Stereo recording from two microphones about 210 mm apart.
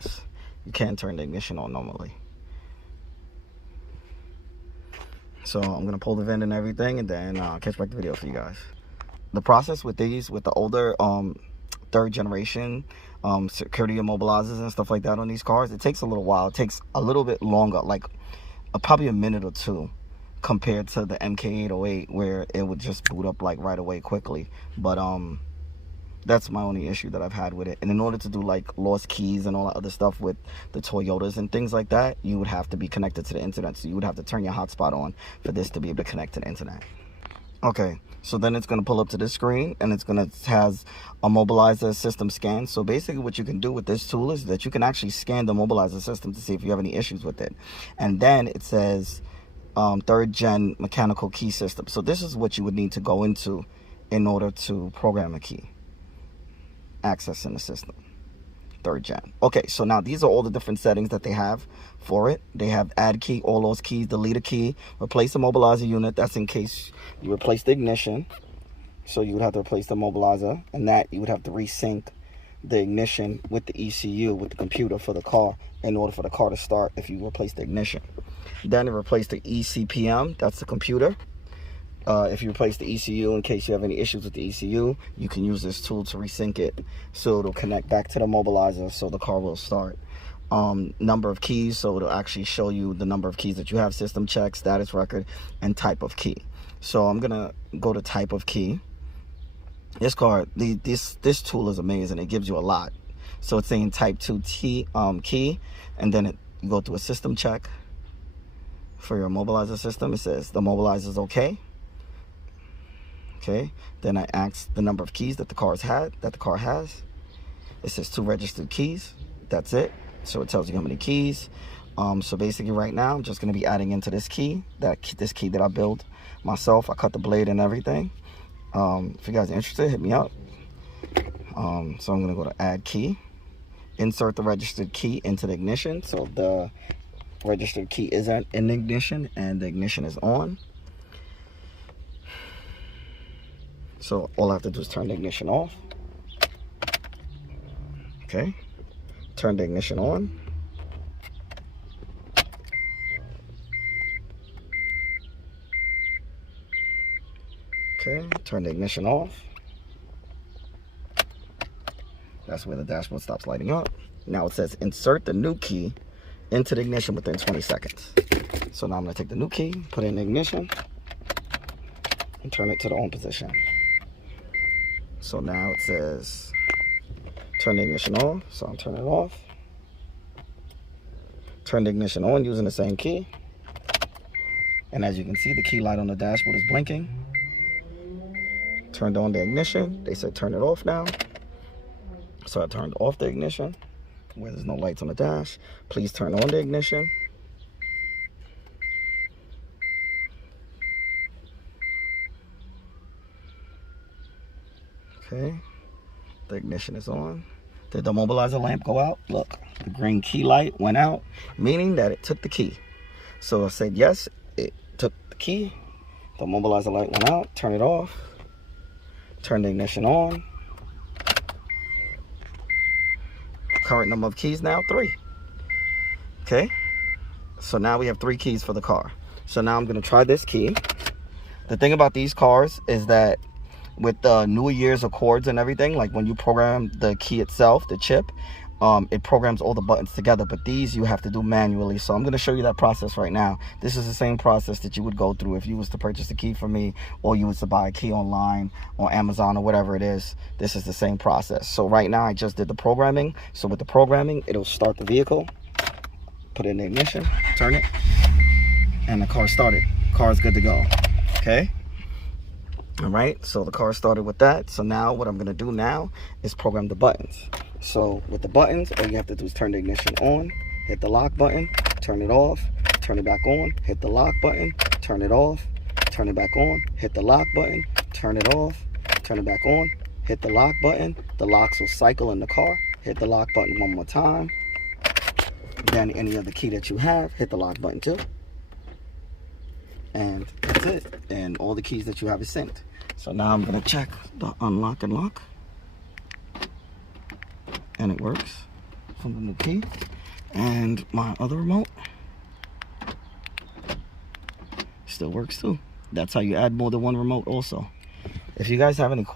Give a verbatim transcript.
you can't turn the ignition on normally. So I'm gonna pull the vent and everything, and then uh, catch back the video for you guys. The process with these, with the older um, third generation um, security immobilizers and stuff like that on these cars, it takes a little while. It takes a little bit longer, like uh, probably a minute or two, compared to the M K eight oh eight, where it would just boot up like right away quickly. But um, that's my only issue that I've had with it. And in order to do like lost keys and all that other stuff with the Toyotas and things like that, you would have to be connected to the internet. So you would have to turn your hotspot on for this to be able to connect to the internet. Okay, so then it's going to pull up to this screen, and it's going to has a mobilizer system scan. So basically what you can do with this tool is that you can actually scan the mobilizer system to see if you have any issues with it. And then it says um, third gen mechanical key system. So this is what you would need to go into in order to program a key. Accessing the system. Third gen. Okay, so now these are all the different settings that they have for it. They have add key, all those keys, delete a key, replace the mobilizer unit. That's in case you replace the ignition. So you would have to replace the mobilizer, and that you would have to resync the ignition with the E C U, with the computer for the car, in order for the car to start if you replace the ignition. Then to replace the E C P M, that's the computer. Uh, if you replace the E C U, in case you have any issues with the E C U, you can use this tool to resync it, so it'll connect back to the mobilizer, so the car will start. Um, number of keys, so it'll actually show you the number of keys that you have, system check, status record, and type of key. So I'm gonna go to type of key. This car, the, this this tool is amazing. It gives you a lot. So it's saying type two T um, key, and then it, you go through a system check for your mobilizer system. It says the mobilizer is okay. Okay, then I ask the number of keys that the car's had, that the car has. It says two registered keys. That's it. So it tells you how many keys. Um, so basically right now, I'm just going to be adding into this key, that this key that I built myself. I cut the blade and everything. Um, if you guys are interested, hit me up. Um, so I'm going to go to add key. Insert the registered key into the ignition. So the registered key is in the ignition, and the ignition is on. So all I have to do is turn the ignition off. Okay. Turn the ignition on. Okay. Turn the ignition off. That's where the dashboard stops lighting up. Now it says insert the new key into the ignition within twenty seconds. So now I'm going to take the new key, put it in the ignition, and turn it to the on position. So now it says turn the ignition on. So I'm turning it off. Turn the ignition on using the same key. And as you can see, the key light on the dashboard is blinking. Turned on the ignition. They said turn it off now. So I turned off the ignition where there's no lights on the dash. Please turn on the ignition. Okay, the ignition is on. Did the immobilizer lamp go out? Look, the green key light went out, meaning that it took the key. So I said yes, it took the key. The immobilizer light went out. Turn it off. Turn the ignition on. Current number of keys now, three. Okay, so now we have three keys for the car. So now I'm going to try this key. The thing about these cars is that with the New Year's Accords and everything, like when you program the key itself, the chip, um, it programs all the buttons together. But these you have to do manually. So I'm going to show you that process right now. This is the same process that you would go through if you was to purchase a key from me, or you was to buy a key online or Amazon or whatever it is. This is the same process. So right now I just did the programming. So with the programming, it'll start the vehicle, put it in the ignition, turn it, and the car started. Car is good to go. Okay. All right, so the car started with that. So now what I'm going to do now is program the buttons. So with the buttons, all you have to do is turn the ignition on, hit the lock button, turn it off, turn it back on, hit the lock button, turn it off, turn it back on, hit the lock button, turn it off, turn it back on, hit the lock button. The locks will cycle in the car. Hit the lock button one more time. Then any other key that you have, hit the lock button too. And that's it. And all the keys that you have is synced. So now I'm going to check the unlock and lock. And it works from the new key. And my other remote still works too. That's how you add more than one remote also. If you guys have any questions,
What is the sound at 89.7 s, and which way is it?
Speech, 25° left (ahead or behind).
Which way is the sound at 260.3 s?
25° left (ahead or behind).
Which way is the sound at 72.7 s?
10° left (ahead or behind).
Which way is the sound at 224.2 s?
Centre (ahead or behind).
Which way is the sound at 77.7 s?
Centre (ahead or behind).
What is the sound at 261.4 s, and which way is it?
Speech, centre (ahead or behind).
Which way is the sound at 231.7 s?
Centre (ahead or behind).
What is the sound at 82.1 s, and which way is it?
Speech, 10° left (ahead or behind).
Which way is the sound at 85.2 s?
Centre (ahead or behind).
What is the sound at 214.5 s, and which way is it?
A man's voice, centre (ahead or behind).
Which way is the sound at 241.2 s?
25° left (ahead or behind).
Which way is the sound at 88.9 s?
15° left (ahead or behind).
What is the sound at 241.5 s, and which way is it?
Speech, 5° left (ahead or behind).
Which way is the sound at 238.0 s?
Centre (ahead or behind).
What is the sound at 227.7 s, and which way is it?
Speech, centre (ahead or behind).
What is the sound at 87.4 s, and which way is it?
Speech, 15° left (ahead or behind).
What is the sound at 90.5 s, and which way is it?
Speech, 5° left (ahead or behind).